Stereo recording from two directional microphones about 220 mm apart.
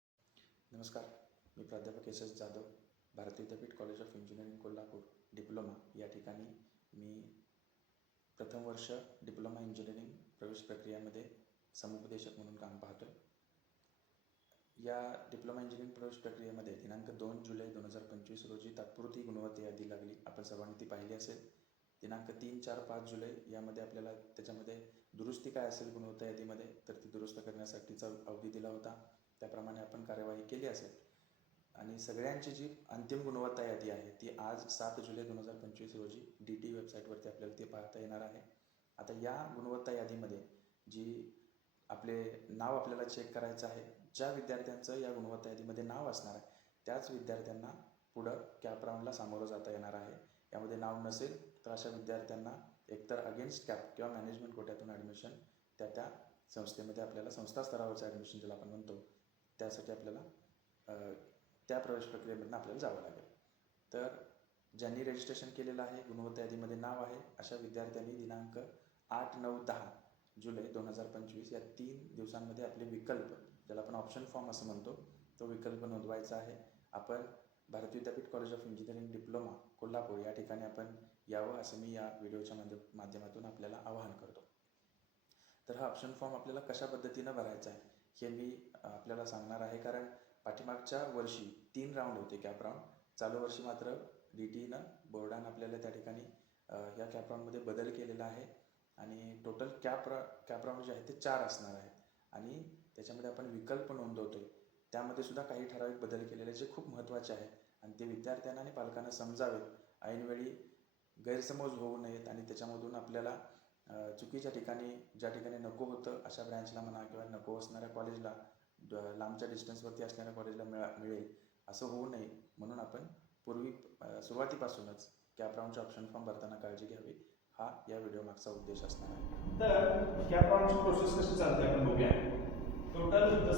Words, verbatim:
नमस्कार, मी प्राध्यापक S S Jadhav, भारतीय विद्यापीठ college of engineering Kolhapur diploma या ठिकाणी मी प्रथम वर्ष डिप्लोमा इंजिनिअरिंग प्रवेश प्रक्रियामध्ये समुपदेशक म्हणून काम पाहतो. या डिप्लोमा इंजिनिअरिंग प्रवेश प्रक्रियेमध्ये दिनांक दोन जुलै दोन हजार पंचवीस रोजी तात्पुरती गुणवत्ता यादी लागली. आपण सर्वांनी ती पाहिली असेल. दिनांक तीन चार पाच जुलै यामध्ये आपल्याला त्याच्यामध्ये दुरुस्ती काय असेल गुणवत्ता यादीमध्ये, तर ती दुरुस्त करण्यासाठीचा अवधी दिला होता. त्याप्रमाणे आपण कार्यवाही केली असेल आणि सगळ्यांची जी अंतिम गुणवत्ता यादी आहे ती आज सात जुलै दोन हजार पंचवीस रोजी डी टी वेबसाईटवरती आपल्याला ती पाहता येणार आहे. आता या गुणवत्ता यादीमध्ये जी आपले नाव आपल्याला चेक करायचं आहे, ज्या विद्यार्थ्यांचं या गुणवत्ता यादीमध्ये नाव असणार आहे त्याच विद्यार्थ्यांना पुढं कॅप राऊंडला सामोरं जाता येणार आहे. यामध्ये नाव नसेल तर अशा विद्यार्थ्यांना एकतर अगेन्स्ट कॅप किंवा मॅनेजमेंट कोट्यातून ॲडमिशन त्या त्या संस्थेमध्ये आपल्याला संस्था स्तरावरचं ॲडमिशन ज्याला आपण म्हणतो त्यासाठी आपल्याला त्या प्रवेश प्रक्रियेमधून आपल्याला जावं लागेल. तर ज्यांनी रजिस्ट्रेशन केलेलं आहे, गुणवत्ता यादीमध्ये नाव आहे, अशा विद्यार्थ्यांनी दिनांक आठ नऊ दहा जुलै दोन हजार पंचवीस या तीन दिवसांमध्ये आपले विकल्प, ज्याला आपण ऑप्शन फॉर्म असं म्हणतो, तो विकल्प नोंदवायचा आहे. आपण भारतीय विद्यापीठ college of engineering diploma Kolhapur या ठिकाणी आपण यावं असं मी या व्हिडिओच्या माध्यमातून आपल्याला आवाहन करतो. तर हा ऑप्शन फॉर्म आपल्याला कशा पद्धतीनं भरायचा आहे हे मी आपल्याला सांगणार आहे, कारण पाठीमागच्या वर्षी तीन राऊंड होते कॅप राऊंड. चालू वर्षी मात्र डी टीनं बोर्डानं आपल्याला त्या ठिकाणी ह्या कॅप राऊंडमध्ये बदल केलेला आहे आणि टोटल कॅप रा कॅप राऊंड जे आहे ते चार असणार आहेत आणि त्याच्यामध्ये आपण विकल्प नोंदवतो आहे. त्यामध्ये सुद्धा काही ठराविक बदल केलेले जे खूप महत्त्वाचे आहेत आणि ते विद्यार्थ्यांना आणि पालकांना समजावेत, ऐनवेळी गैरसमज होऊ नयेत आणि त्याच्यामधून आपल्याला चुकीच्या ठिकाणी, ज्या ठिकाणी नको होतं अशा ब्रँचला म्हणा किंवा नको असणाऱ्या कॉलेजला, लांबच्या डिस्टन्सवरती असणाऱ्या कॉलेजला मिळा मिळेल असं होऊ नये म्हणून आपण पूर्वी सुरुवातीपासूनच कॅप राऊंडचे ऑप्शन फॉर्म भरताना काळजी घ्यावी, हा या व्हिडिओ मागचा उद्देश असणार आहे. तर कॅप राऊंडची प्रोसेस कशी चालते आपण बघूया. टोटल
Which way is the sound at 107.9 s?
15° left (ahead or behind).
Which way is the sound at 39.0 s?
15° left (ahead or behind).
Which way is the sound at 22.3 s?
15° left (ahead or behind).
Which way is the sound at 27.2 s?
10° left (ahead or behind).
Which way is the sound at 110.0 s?
10° left (ahead or behind).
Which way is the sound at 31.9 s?
15° left (ahead or behind).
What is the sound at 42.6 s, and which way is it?
Speech, 15° left (ahead or behind).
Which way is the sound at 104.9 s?
15° left (ahead or behind).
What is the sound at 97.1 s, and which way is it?
Speech, 10° left (ahead or behind).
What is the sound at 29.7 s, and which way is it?
Speech, 15° left (ahead or behind).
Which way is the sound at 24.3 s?
15° left (ahead or behind).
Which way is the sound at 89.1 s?
10° left (ahead or behind).